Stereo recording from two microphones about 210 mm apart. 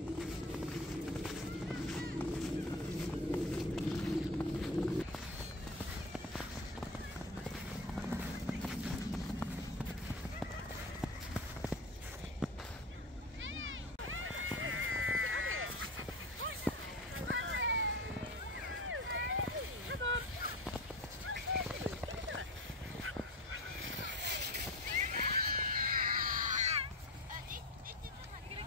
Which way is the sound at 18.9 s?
65° right (ahead or behind).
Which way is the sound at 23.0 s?
75° right (ahead or behind).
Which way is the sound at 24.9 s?
35° right (ahead or behind).